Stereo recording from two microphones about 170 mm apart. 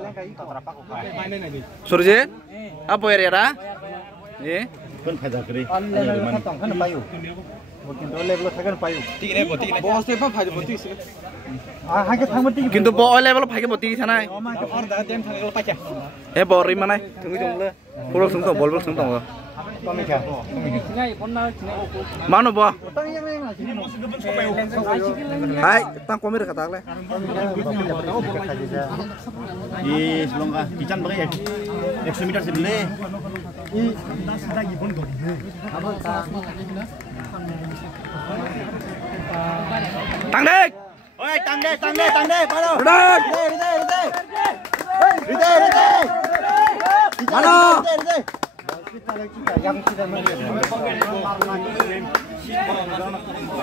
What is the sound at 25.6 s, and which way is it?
Speech, 10° left (ahead or behind).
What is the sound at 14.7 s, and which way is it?
Speech, 40° left (ahead or behind).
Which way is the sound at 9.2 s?
45° left (ahead or behind).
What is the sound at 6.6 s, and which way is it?
Speech, 30° left (ahead or behind).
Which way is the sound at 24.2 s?
90° left.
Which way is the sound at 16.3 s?
10° left (ahead or behind).